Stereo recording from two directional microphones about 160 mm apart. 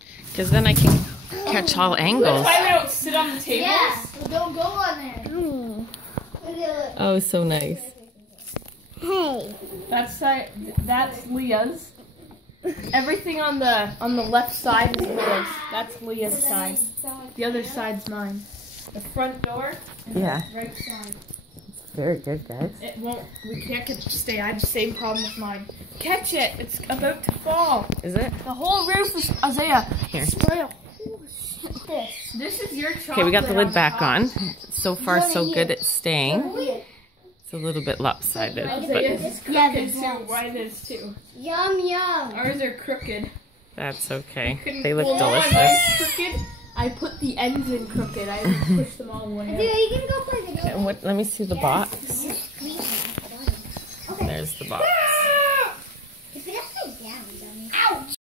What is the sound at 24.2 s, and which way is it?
A woman's voice, 80° right.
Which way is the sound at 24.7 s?
60° right (ahead or behind).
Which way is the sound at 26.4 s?
60° right (ahead or behind).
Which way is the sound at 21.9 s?
30° right (ahead or behind).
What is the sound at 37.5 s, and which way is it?
Speech, 5° left (ahead or behind).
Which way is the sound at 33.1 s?
10° left (ahead or behind).